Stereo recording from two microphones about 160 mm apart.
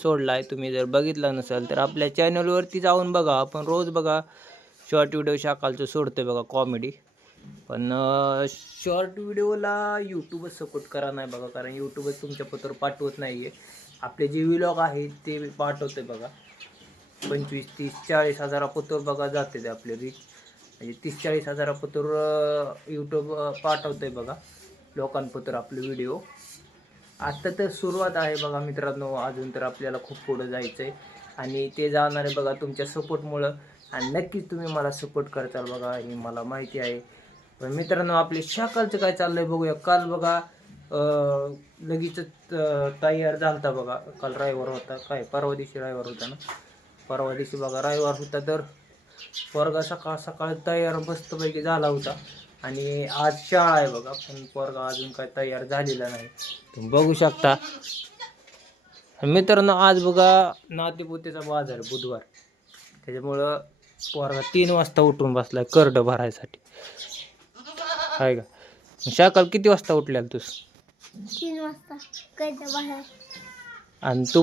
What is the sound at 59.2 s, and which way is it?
A man's voice, 10° right (ahead or behind).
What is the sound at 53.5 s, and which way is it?
Speech, 25° left (ahead or behind).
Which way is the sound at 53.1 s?
10° left (ahead or behind).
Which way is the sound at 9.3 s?
15° left (ahead or behind).